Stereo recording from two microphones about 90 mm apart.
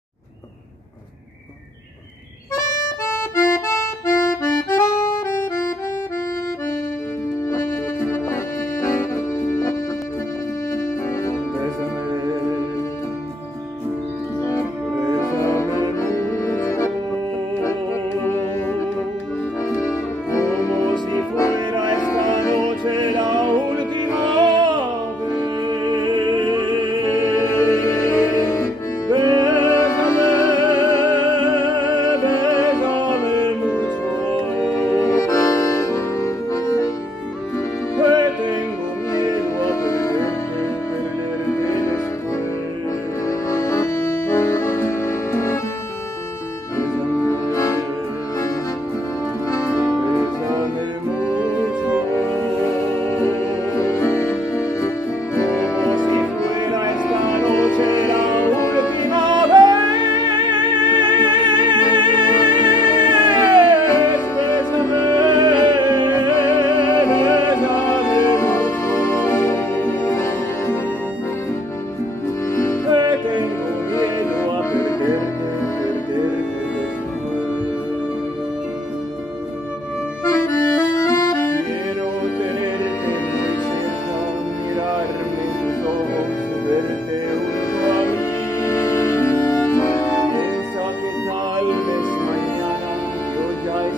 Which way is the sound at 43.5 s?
30° left (ahead or behind).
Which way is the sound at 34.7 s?
30° left (ahead or behind).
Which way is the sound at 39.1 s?
40° left (ahead or behind).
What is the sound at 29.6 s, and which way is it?
Music, 35° left (ahead or behind).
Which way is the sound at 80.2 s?
30° left (ahead or behind).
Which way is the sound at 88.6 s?
35° left (ahead or behind).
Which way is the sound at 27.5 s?
30° left (ahead or behind).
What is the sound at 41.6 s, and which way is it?
Music, 35° left (ahead or behind).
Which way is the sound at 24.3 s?
55° right (ahead or behind).